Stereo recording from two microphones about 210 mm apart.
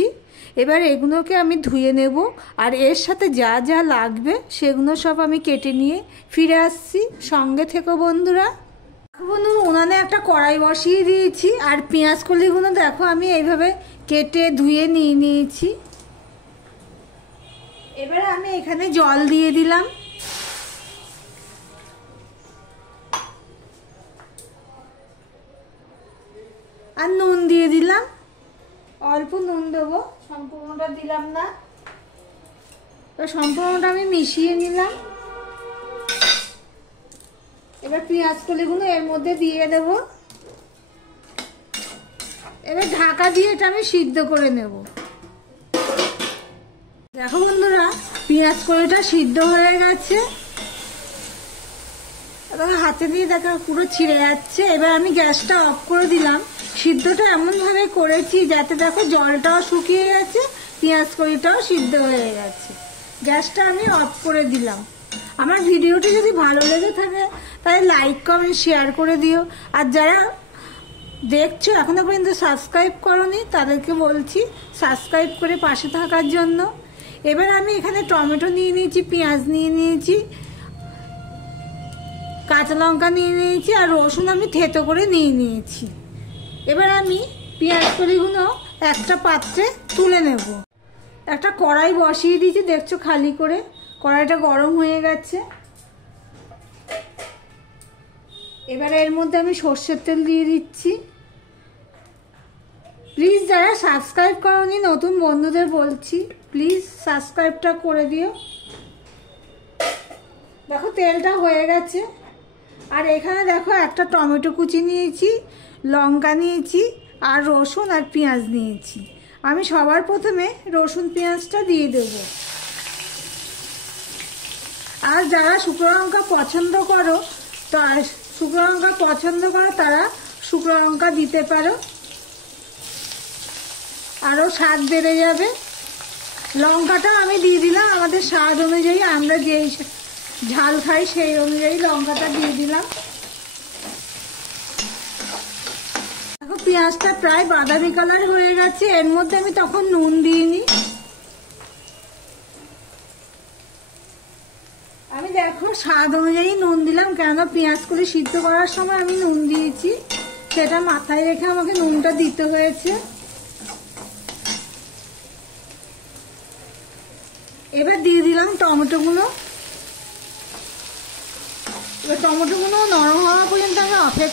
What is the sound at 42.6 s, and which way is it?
Speech, 50° left (ahead or behind).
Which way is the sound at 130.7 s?
55° left (ahead or behind).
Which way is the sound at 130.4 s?
55° left (ahead or behind).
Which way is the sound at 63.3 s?
50° left (ahead or behind).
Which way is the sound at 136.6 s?
55° left (ahead or behind).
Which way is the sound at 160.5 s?
55° left (ahead or behind).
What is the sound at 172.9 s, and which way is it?
Speech, 55° left (ahead or behind).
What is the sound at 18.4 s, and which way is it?
Female singing, 50° left (ahead or behind).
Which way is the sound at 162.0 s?
50° left (ahead or behind).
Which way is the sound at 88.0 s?
55° left (ahead or behind).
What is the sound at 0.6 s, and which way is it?
Speech, 50° left (ahead or behind).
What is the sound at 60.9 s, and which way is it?
A woman's voice, 55° left (ahead or behind).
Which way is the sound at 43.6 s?
50° left (ahead or behind).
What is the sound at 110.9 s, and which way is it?
A woman's voice, 45° left (ahead or behind).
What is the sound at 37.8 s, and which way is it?
A woman's voice, 40° left (ahead or behind).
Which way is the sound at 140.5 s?
55° left (ahead or behind).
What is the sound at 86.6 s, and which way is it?
Speech, 60° left (ahead or behind).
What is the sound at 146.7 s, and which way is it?
A woman's voice, 60° left (ahead or behind).